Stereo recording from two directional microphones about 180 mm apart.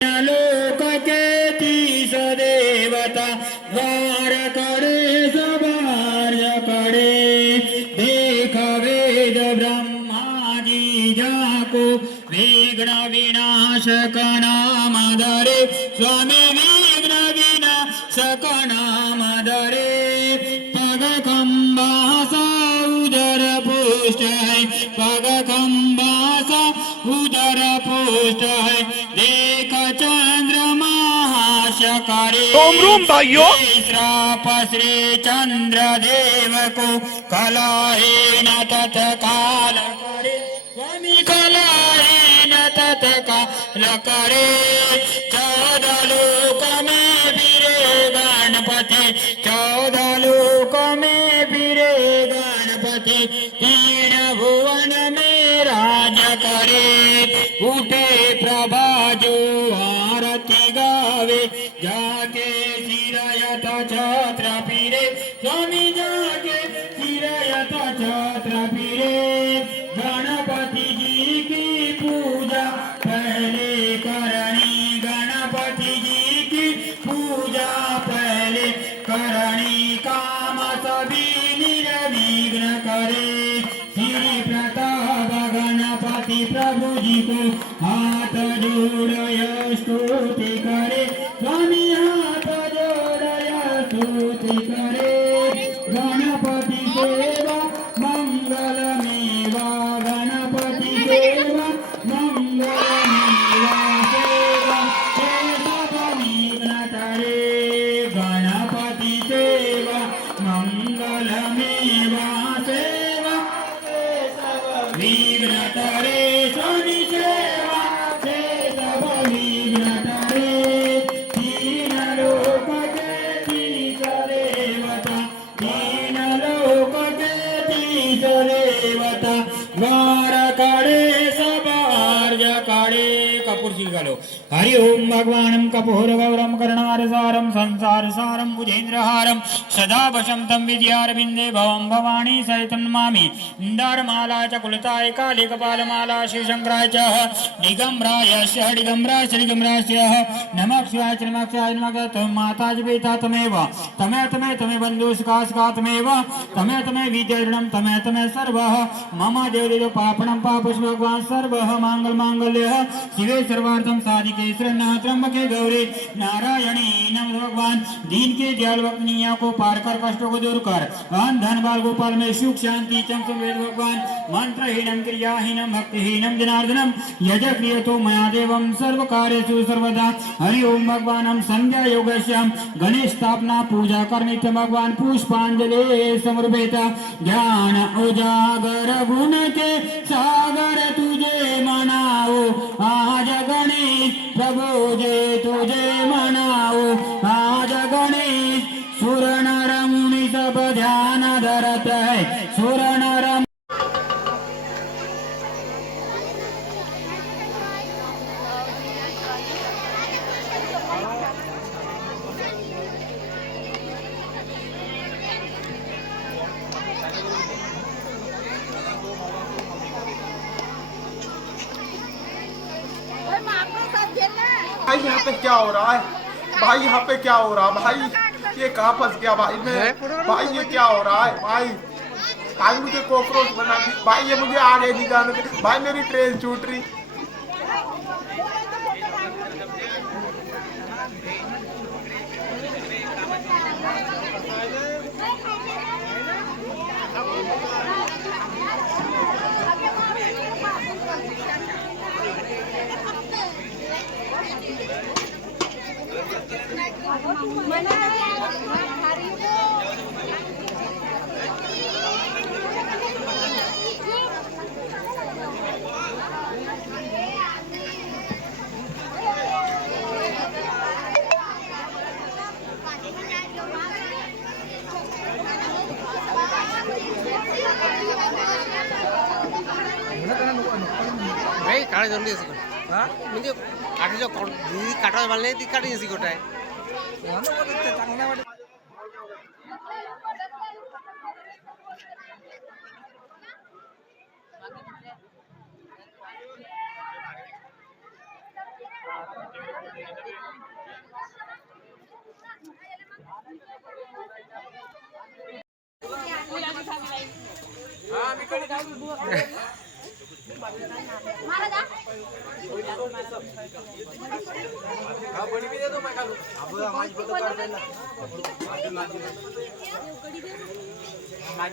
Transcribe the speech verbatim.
लोक के तीस देवता द्वार करे सबार्य करे देख वेद ब्रह्मा जी जाको विघ्न विनाशक नाम धरे स्वामी विघ्न विनाशक नाम धरे पग खंबासा उदर पुष्टाय पग खंबासा उदर पुष्टाय देख चंद्रमा करे ओम रूम भाइयों श्राप श्री चंद्र देव को कलाहे न तत्काल करे स्वामी कलाहे न तत्काल करे चौदह लोक में फिरे गणपति चौदह लोक में फिरे गणपति तीन भुवन में राज करे उठे प्रभा जो आरती गावे जाके सिरयत छत्र फिरे स्वामी जाके सिरयत छत्र फिरे गणपति जी की पूजा पहले करनी गणपति जी की पूजा पहले करनी काम सभी निर्विघ्न करे श्री प्रताप गणपति प्रभु जी को हाथ जोड़य स्तुति करे स्वामी हाथ जोड़य स्तुति करे गणपति सेवा मंगलमेवा गणपति सेवा मंगलमेवा सेवा करे गणपति सेवा मंगलमेवा सेवा विघ्न करे स्वामी सेवा से सब विघ्न करे तीन लोक के तीस देवता तीन लोक के तीस देवता द्वार करे सबार्य करे कपूर सिंगालो हरि ओम भगवानं कपूर गौरम कर्णारसारम संसार सारम भुजेन्द्रहारम सदा वशं तं विद्यारविन्दे भवं भवानी सहितं मामि इंदारमाला च कुलताय कालिकपालमाला शिवशंकराय च दिगंबराय च दिगंबराय श्रीगंबराय च नमः शिवाय नमः शिवाय नमः तम माता च पिता तमेव तमे तमे तमे बन्धुस्का तमेव तमे तमे विद्यारणं तमे तमे सर्वः मम देवदेव पापणं पापस्व भगवान् सर्वः मांगल मांगल्यः शिवे सर्वार्थं साधिके शरण्यः त्र्यंबके गौरी नारायणी नमो भगवान दीन के दयालु अपनी आंखों पार कर कष्टों को दूर कर अन धन बाल गोपाल में सुख शांति चमचम वेद भगवान मंत्रहीनम क्रियाहीनम भक्तिहीनम जनार्दनम यजक्रियतो मया देवम सर्व कार्येषु सर्वदा हरि ओम भगवान हम संध्या योगस्याम गणेश स्थापना पूजा करने भगवान पुष्पांजलि समर्पित ज्ञान उजागर गुण के सागर तुझे मनाओ आज गणेश प्रभु जे तुझे मनाओ आज गणेश सुर नर मुनि सब ध्यान धरत है सुर नर भाई यहाँ पे क्या हो रहा है भाई यहाँ पे क्या हो रहा है भाई ये कहाँ फंस गया भाई मैं भाई ये क्या हो रहा है भाई भाई मुझे कॉकरोच बना दी भाई ये मुझे आगे नहीं जाने दे भाई मेरी ट्रेन छूट रही भाई काटा जल्दी ऐसे कर हाँ मुझे काटे जो दीदी काटा वाले दी काटे ऐसी कोटा है वो ना वो तो चांगला वाले हाँ निकल निकल मारा जा हां बड़ी भी दे दो मैं खा लूं अब आवाज बंद कर देना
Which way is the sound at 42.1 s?
60° left (ahead or behind).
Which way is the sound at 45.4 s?
55° left (ahead or behind).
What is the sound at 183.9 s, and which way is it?
Speech, 30° left (ahead or behind).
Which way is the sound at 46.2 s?
45° left (ahead or behind).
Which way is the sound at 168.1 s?
35° left (ahead or behind).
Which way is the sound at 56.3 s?
55° left (ahead or behind).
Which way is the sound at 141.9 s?
20° left (ahead or behind).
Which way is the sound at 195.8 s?
35° left (ahead or behind).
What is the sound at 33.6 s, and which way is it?
Mantra, 30° left (ahead or behind).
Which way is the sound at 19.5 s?
75° left (ahead or behind).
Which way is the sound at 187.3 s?
35° left (ahead or behind).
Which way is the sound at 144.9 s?
5° right (ahead or behind).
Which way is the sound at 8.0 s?
75° left (ahead or behind).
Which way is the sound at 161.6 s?
15° left (ahead or behind).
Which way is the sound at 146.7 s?
25° left (ahead or behind).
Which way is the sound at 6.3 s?
70° left (ahead or behind).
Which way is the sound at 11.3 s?
60° left (ahead or behind).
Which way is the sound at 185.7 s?
30° left (ahead or behind).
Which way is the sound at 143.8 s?
5° right (ahead or behind).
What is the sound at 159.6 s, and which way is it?
Speech, 35° left (ahead or behind).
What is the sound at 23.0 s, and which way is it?
Music, 60° left (ahead or behind).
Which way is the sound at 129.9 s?
40° right (ahead or behind).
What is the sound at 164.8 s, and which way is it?
Speech, 45° left (ahead or behind).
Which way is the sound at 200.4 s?
25° left (ahead or behind).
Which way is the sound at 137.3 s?
10° left (ahead or behind).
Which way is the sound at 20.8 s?
70° left (ahead or behind).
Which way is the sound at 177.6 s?
40° left (ahead or behind).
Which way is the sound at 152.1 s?
30° left (ahead or behind).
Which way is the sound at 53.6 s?
30° right (ahead or behind).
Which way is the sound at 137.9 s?
20° left (ahead or behind).